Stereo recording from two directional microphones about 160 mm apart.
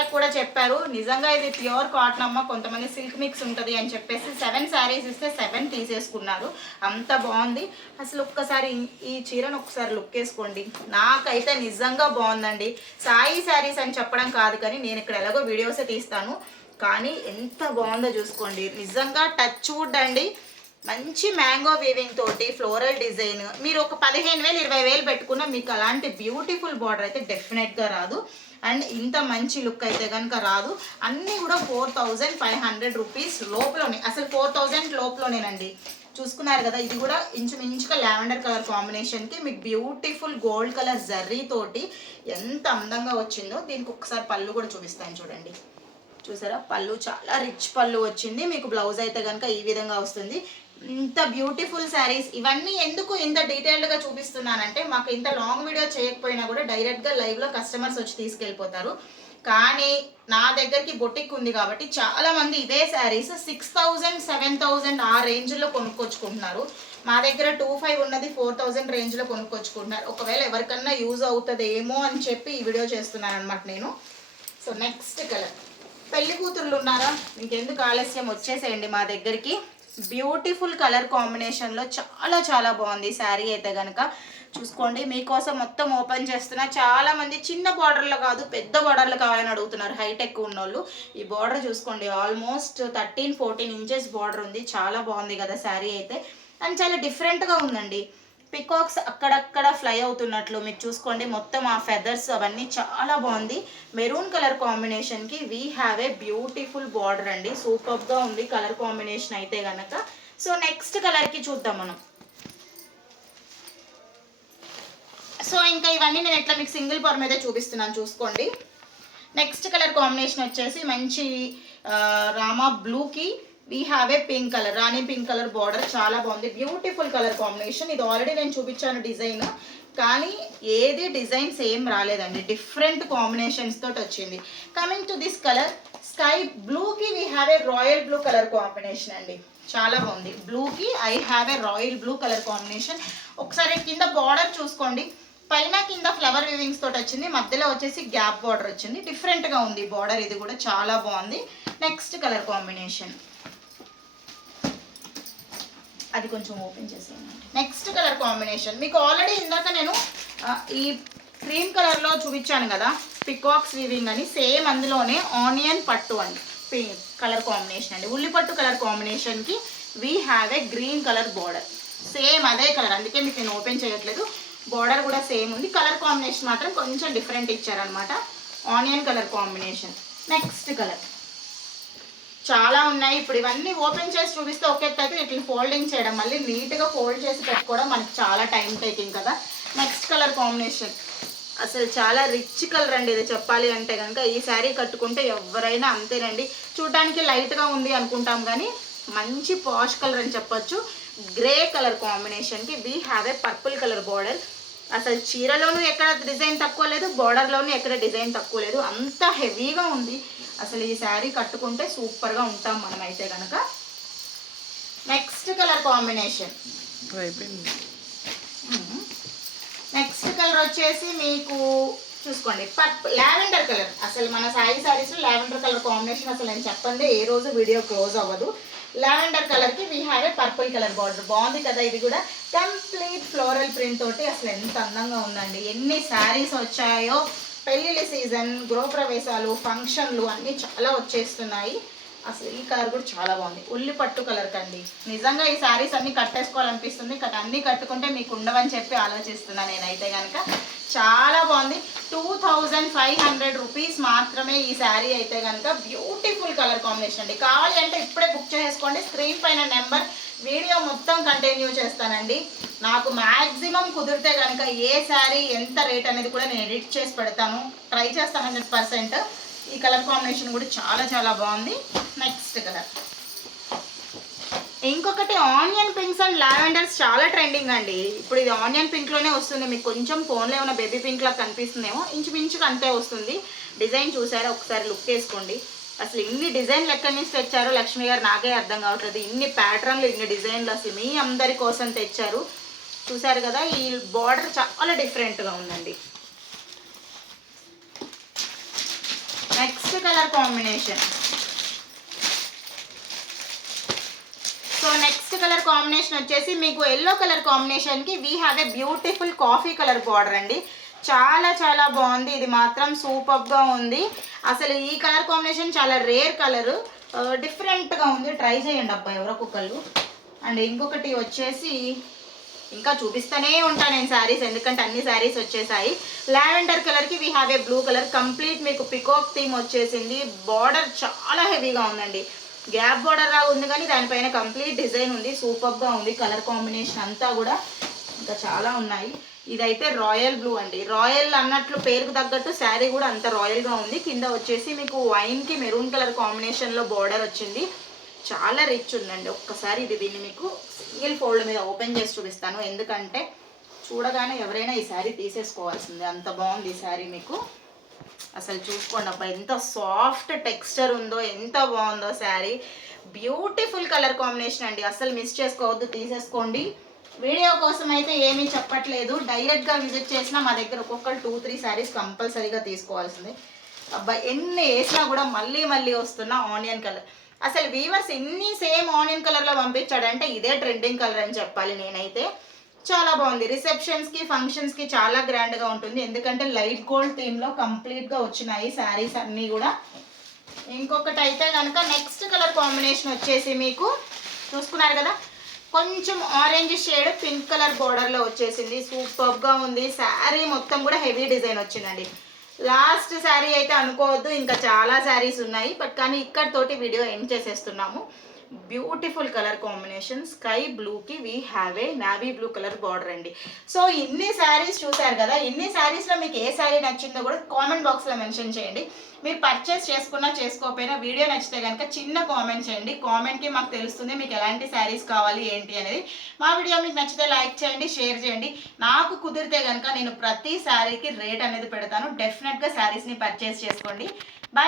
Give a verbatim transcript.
కూడా చెప్పారు. నిజంగా ఇది ప్యూర్ కాటన్ అమ్మ, కొంతమంది సిల్క్ మిక్స్ ఉంటుంది అని చెప్పేసి సెవెన్ శారీస్ ఇస్తే సెవెన్ తీసేసుకున్నారు. అంత బాగుంది. అసలు ఒక్కసారి ఈ చీరను ఒకసారి లుక్ వేసుకోండి. నాకైతే నిజంగా బాగుందండి. సాయి శారీస్ అని చెప్పడం కాదు, కానీ నేను ఇక్కడ ఎలాగో వీడియోసే తీస్తాను, కానీ ఎంత బాగుందో చూసుకోండి. నిజంగా టచ్ వుడ్ అండి. మంచి మ్యాంగో వీవింగ్ తోటి ఫ్లోరల్ డిజైన్. మీరు ఒక పదిహేను వేలు ఇరవై వేలు పెట్టుకున్నా మీకు అలాంటి బ్యూటిఫుల్ బార్డర్ అయితే డెఫినెట్గా రాదు. అండ్ ఇంత మంచి లుక్ అయితే కనుక రాదు. అన్నీ కూడా four thousand five hundred rupees లోపలనే, అసలు ఫోర్ థౌజండ్ లోపలనేనండి. చూసుకున్నారు కదా, ఇది కూడా ఇంచుమించుగా లావెండర్ కలర్ కాంబినేషన్కి మీకు బ్యూటిఫుల్ గోల్డ్ కలర్ జర్రీ తోటి ఎంత అందంగా వచ్చిందో. దీనికి ఒకసారి పళ్ళు కూడా చూపిస్తాను చూడండి. చూసారా, పళ్ళు చాలా రిచ్ పళ్ళు వచ్చింది. మీకు బ్లౌజ్ అయితే కనుక ఈ విధంగా వస్తుంది. ఇంత బ్యూటిఫుల్ శారీస్. ఇవన్నీ ఎందుకు ఇంత డీటెయిల్డ్గా చూపిస్తున్నానంటే, మాకు ఇంత లాంగ్ వీడియో చేయకపోయినా కూడా డైరెక్ట్గా లైవ్లో కస్టమర్స్ వచ్చి తీసుకెళ్ళిపోతారు. కానీ నా దగ్గరికి బొటిక్ ఉంది కాబట్టి చాలామంది ఇవే saris six thousand seven thousand ఆ రేంజ్లో కొనుక్కొచ్చుకుంటున్నారు. మా దగ్గర టూ ఫైవ్ ఉన్నది ఫోర్ థౌజండ్ రేంజ్లో కొనుక్కొచ్చుకుంటున్నారు. ఒకవేళ ఎవరికన్నా యూజ్ అవుతుందేమో అని చెప్పి ఈ వీడియో చేస్తున్నాను అనమాట నేను. So next colour. పెళ్లి కూతుర్లు ఉన్నారా, ఇంకెందుకు ఆలస్యం, వచ్చేసేయండి మా దగ్గరికి. బ్యూటిఫుల్ కలర్ కాంబినేషన్లో చాలా చాలా బాగుంది శారీ అయితే కనుక. చూసుకోండి, మీకోసం మొత్తం ఓపెన్ చేస్తున్నా. చాలామంది చిన్న బార్డర్లు కాదు పెద్ద బార్డర్లు కావాలని అడుగుతున్నారు, హైట్ ఎక్కువ ఉన్నోళ్ళు. ఈ బార్డర్ చూసుకోండి, almost thirteen fourteen inches border ఉంది. చాలా బాగుంది కదా శారీ అయితే. అండ్ చాలా డిఫరెంట్గా ఉందండి. పికాక్స్ అక్కడక్కడ ఫ్లై అవుతున్నట్లు మీకు చూసుకోండి. మొత్తం ఆ ఫెదర్స్ అవన్నీ చాలా బాగుంది. మెరూన్ కలర్ కాంబినేషన్కి we have a beautiful border అండి. సూపర్గా ఉంది కలర్ కాంబినేషన్ అయితే కనుక. సో నెక్స్ట్ కలర్కి చూద్దాం మనం. సో ఇంకా ఇవన్నీ నేను ఎట్లా మీకు సింగిల్ పర్ మీద చూపిస్తున్నాను చూసుకోండి. నెక్స్ట్ కలర్ కాంబినేషన్ వచ్చేసి మంచి రామా బ్లూకి we have a pink colour, Rani pink colour border. చాలా బాగుంది, బ్యూటిఫుల్ కలర్ కాంబినేషన్. ఇది ఆల్రెడీ నేను చూపించాను డిజైన్, కానీ ఏది డిజైన్ సేమ్ రాలేదండి, డిఫరెంట్ కాంబినేషన్స్ తోటి వచ్చింది. Coming to this colour sky బ్లూకి we have a royal blue colour combination అండి. చాలా బాగుంది. బ్లూకి I have a royal blue colour combination. ఒకసారి కింద బార్డర్ చూసుకోండి. పైన కింద ఫ్లవర్ వీవింగ్స్ తోటి వచ్చింది, మధ్యలో వచ్చేసి గ్యాప్ బార్డర్ వచ్చింది. డిఫరెంట్గా ఉంది బార్డర్, ఇది కూడా చాలా బాగుంది. నెక్స్ట్ కలర్ కాంబినేషన్ అది కొంచెం ఓపెన్ చేసేయండి. నెక్స్ట్ కలర్ కాంబినేషన్ మీకు ఆల్రెడీ ఇందాక నేను ఈ క్రీమ్ కలర్లో చూపించాను కదా, పికాక్స్ వీవింగ్ అని. సేమ్ అందులోనే ఆనియన్ పట్టు అండి పింక్ కలర్ కాంబినేషన్ అండి. ఉల్లిపట్టు కలర్ కాంబినేషన్కి we have a green colour border. Same అదే కలర్, అందుకే మీకు నేను ఓపెన్ చేయట్లేదు. బార్డర్ కూడా సేమ్ ఉంది, కలర్ కాంబినేషన్ మాత్రం కొంచెం డిఫరెంట్ ఇచ్చారనమాట. Onion colour combination. Next colour చాలా ఉన్నాయి. ఇప్పుడు ఇవన్నీ ఓపెన్ చేసి చూపిస్తే ఒక ఎత్తు అయితే ఇట్లా ఫోల్డింగ్ చేయడం, మళ్ళీ నీట్గా ఫోల్డ్ చేసి పెట్టుకోవడం మనకి చాలా టైం టేకింగ్ కదా. నెక్స్ట్ కలర్ కాంబినేషన్ అసలు చాలా రిచ్ కలర్ అండి ఇది చెప్పాలి అంటే కనుక. ఈ శారీ కట్టుకుంటే ఎవరైనా అంతేనండి. చూడడానికి లైట్గా ఉంది అనుకుంటాం కానీ మంచి పాష్ కలర్ అని చెప్పొచ్చు. గ్రే కలర్ కాంబినేషన్కి we have a purple colour border. అసలు చీరలోనూ ఎక్కడ డిజైన్ తక్కువ లేదు, బార్డర్లోనూ ఎక్కడ డిజైన్ తక్కువ లేదు, అంత హెవీగా ఉంది. అసలు ఈ శారీ కట్టుకుంటే సూపర్గా ఉంటాం మనం అయితే కనుక. Next colour combination next colour వచ్చేసి మీకు చూసుకోండి పర్పుల్ లావెండర్ కలర్. అసలు మన సాయి సారీస్లో లావెండర్ కలర్ కాంబినేషన్ అసలు నేను చెప్పండి ఏ రోజు వీడియో క్లోజ్ అవ్వదు. లావెండర్ కలర్కి we have a purple colour border. బాగుంది కదా, ఇది కూడా కంప్లీట్ ఫ్లోరల్ ప్రింట్ తోటి అసలు ఎంత అందంగా ఉందండి. ఎన్ని శారీస్ వచ్చాయో, పెళ్ళిళ్ళ సీజన్, గృహప్రవేశాలు, ఫంక్షన్లు అన్నీ చాలా వచ్చేస్తున్నాయి. అసలు ఈ కలర్ కూడా చాలా బాగుంది, ఉల్లి పట్టు కలర్ కండి. నిజంగా ఈ శారీస్ అన్నీ కట్టేసుకోవాలనిపిస్తుంది, అన్నీ కట్టుకుంటే మీకు ఉండవని చెప్పి ఆలోచిస్తున్నాను నేనైతే కనుక. చాలా బాగుంది. Two thousand five hundred rupees మాత్రమే ఈ శారీ అయితే కనుక. బ్యూటిఫుల్ కలర్ కాంబినేషన్ అండి. కావాలి అంటే ఇప్పుడే బుక్ చేసుకోండి. స్క్రీన్ పైన నెంబర్, వీడియో మొత్తం కంటిన్యూ చేస్తానండి. నాకు మ్యాక్సిమం కుదిరితే కనుక ఏ శారీ ఎంత రేట్ అనేది కూడా నేను ఎడిట్ చేసి పెడతాను, ట్రై చేస్తాను హండ్రెడ్ పర్సెంట్. ఈ కలర్ కాంబినేషన్ కూడా చాలా చాలా బాగుంది. నెక్స్ట్ కలర్ ఇంకొకటి ఆనియన్ పింక్స్ అండ్ లావెండర్స్ చాలా ట్రెండింగ్ అండి. ఇప్పుడు ఇది ఆనియన్ పింక్లోనే వస్తుంది. మీకు కొంచెం ఫోన్లో ఏమైనా బేబీ పింక్ లాగా కనిపిస్తుందేమో, ఇంచుమించుగా అంతే వస్తుంది. డిజైన్ చూసారా, ఒకసారి లుక్ వేసుకోండి. అసలు ఇన్ని డిజైన్లు ఎక్కడి నుంచి తెచ్చారో లక్ష్మి గారు నాకే అర్థం కావట్లేదు. ఇన్ని ప్యాటర్న్లు, ఇన్ని డిజైన్లు అసలు మీ అందరి కోసం తెచ్చారు. చూసారు కదా, ఈ బార్డర్ చాలా డిఫరెంట్గా ఉందండి. Next colour combination. So next colour combination వచ్చేసి మీకు ఎల్లో కలర్ కాంబినేషన్కి we have a beautiful coffee colour border అండి. చాలా చాలా బాగుంది. ఇది మాత్రం సూపర్గా ఉంది. అసలు ఈ కలర్ కాంబినేషన్ చాలా రేర్ కలరు, డిఫరెంట్గా ఉంది. ట్రై చేయండి అబ్బా ఎవరో కుక్కలు. అండ్ ఇంకొకటి వచ్చేసి ఇంకా చూపిస్తూనే ఉంటాను నేను శారీస్, ఎందుకంటే అన్ని శారీస్ వచ్చేసాయి. లావెండర్ కలర్కి we have a blue colour. Complete మీకు పికాక్ థీమ్ వచ్చేసింది. బార్డర్ చాలా హెవీగా ఉందండి. గ్యాప్ బార్డర్ లాగా ఉంది కానీ దానిపైన కంప్లీట్ డిజైన్ ఉంది. సూపర్గా ఉంది కలర్ కాంబినేషన్ అంతా కూడా. ఇంకా చాలా ఉన్నాయి. ఇదైతే రాయల్ బ్లూ అండి. రాయల్ అన్నట్లు పేరుకు తగ్గట్టు శారీ కూడా అంత రాయల్గా ఉంది. కింద వచ్చేసి మీకు వైన్కి మెరూన్ కలర్ కాంబినేషన్లో బార్డర్ వచ్చింది. చాలా రిచ్ ఉందండి. ఒక్కసారి ఇది దీన్ని మీకు సింగిల్ ఫోల్డ్ మీద ఓపెన్ చేసి చూపిస్తాను, ఎందుకంటే చూడగానే ఎవరైనా ఈ శారీ తీసేసుకోవాల్సిందే, అంత బాగుంది ఈ శారీ. మీకు అసలు చూసుకోండి అబ్బా ఎంత సాఫ్ట్ టెక్స్చర్ ఉందో, ఎంత బాగుందో శారీ. బ్యూటిఫుల్ కలర్ కాంబినేషన్ అండి. అసలు మిస్ చేసుకోవద్దు, తీసేసుకోండి. వీడియో కోసం అయితే ఏమీ చెప్పట్లేదు, డైరెక్ట్గా విజిట్ చేసినా మా దగ్గర ఒక్కొక్కరు టూ త్రీ శారీస్ కంపల్సరీగా తీసుకోవాల్సిందే. అబ్బా ఎన్ని వేసినా కూడా మళ్ళీ మళ్ళీ వస్తున్న ఆనియన్ కలర్. అసలు వీవర్స్ ఎన్ని సేమ్ ఆనియన్ కలర్లో పంపించాడంటే ఇదే ట్రెండింగ్ కలర్ అని చెప్పాలి నేనైతే. చాలా బాగుంది. రిసెప్షన్స్కి, ఫంక్షన్స్కి చాలా గ్రాండ్గా ఉంటుంది, ఎందుకంటే లైట్ గోల్డ్ థీమ్లో కంప్లీట్గా వచ్చినాయి శారీస్ అన్నీ కూడా. ఇంకొకటి అయితే కనుక నెక్స్ట్ కలర్ కాంబినేషన్ వచ్చేసి మీకు చూసుకున్నారు కదా, కొంచెం ఆరెంజ్ షేడ్ పింక్ కలర్ బార్డర్లో వచ్చేసింది. సూపర్గా ఉంది. శారీ మొత్తం కూడా హెవీ డిజైన్ వచ్చిందండి. లాస్ట్ శారీ అయితే అనుకోవద్దు, ఇంకా చాలా శారీస్ ఉన్నాయి, బట్ కానీ ఇక్కడితోటి video end చేసేస్తున్నాము. Beautiful colour combination. Sky బ్లూకి we have a navy blue colour border అండి. సో ఇన్ని శారీస్ చూసారు కదా, ఇన్ని శారీస్లో మీకు ఏ శారీ నచ్చిందో కూడా కామెంట్ బాక్స్లో మెన్షన్ చేయండి. మీరు పర్చేస్ చేసుకున్నా చేసుకోకపోయినా వీడియో నచ్చితే కనుక చిన్న కామెంట్ చేయండి. కామెంట్కి మాకు తెలుస్తుంది మీకు ఎలాంటి శారీస్ కావాలి ఏంటి అనేది. మా వీడియో మీకు నచ్చితే లైక్ చేయండి, షేర్ చేయండి. నాకు కుదిరితే కనుక నేను ప్రతి శారీకి రేట్ అనేది పెడతాను. డెఫినెట్గా శారీస్ని పర్చేస్ చేసుకోండి.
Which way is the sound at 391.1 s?
20° left (ahead or behind).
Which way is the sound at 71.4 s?
5° left (ahead or behind).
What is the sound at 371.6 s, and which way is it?
A woman's voice, 15° left (ahead or behind).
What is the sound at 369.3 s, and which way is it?
A woman's voice, 20° left (ahead or behind).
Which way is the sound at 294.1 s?
Centre (ahead or behind).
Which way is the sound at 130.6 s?
Centre (ahead or behind).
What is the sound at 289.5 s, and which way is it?
Speech, 5° left (ahead or behind).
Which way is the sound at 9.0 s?
Centre (ahead or behind).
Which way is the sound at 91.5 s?
5° right (ahead or behind).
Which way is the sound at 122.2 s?
Centre (ahead or behind).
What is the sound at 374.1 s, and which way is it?
A woman's voice, 15° left (ahead or behind).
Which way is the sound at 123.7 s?
5° left (ahead or behind).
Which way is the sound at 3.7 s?
Centre (ahead or behind).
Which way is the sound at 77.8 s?
10° left (ahead or behind).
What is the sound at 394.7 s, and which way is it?
A woman's voice, 15° left (ahead or behind).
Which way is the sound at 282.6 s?
5° left (ahead or behind).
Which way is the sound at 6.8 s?
Centre (ahead or behind).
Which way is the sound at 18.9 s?
Centre (ahead or behind).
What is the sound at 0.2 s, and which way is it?
A woman's voice, centre (ahead or behind).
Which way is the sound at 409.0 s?
5° left (ahead or behind).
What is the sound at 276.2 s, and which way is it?
Speech, 10° left (ahead or behind).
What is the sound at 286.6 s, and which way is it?
Speech, 10° left (ahead or behind).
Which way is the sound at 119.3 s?
Centre (ahead or behind).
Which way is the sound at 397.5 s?
20° left (ahead or behind).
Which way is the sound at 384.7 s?
5° left (ahead or behind).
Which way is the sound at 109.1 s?
5° left (ahead or behind).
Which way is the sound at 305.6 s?
10° left (ahead or behind).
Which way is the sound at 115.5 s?
10° left (ahead or behind).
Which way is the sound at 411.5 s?
10° left (ahead or behind).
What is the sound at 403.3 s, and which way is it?
A woman's voice, 15° left (ahead or behind).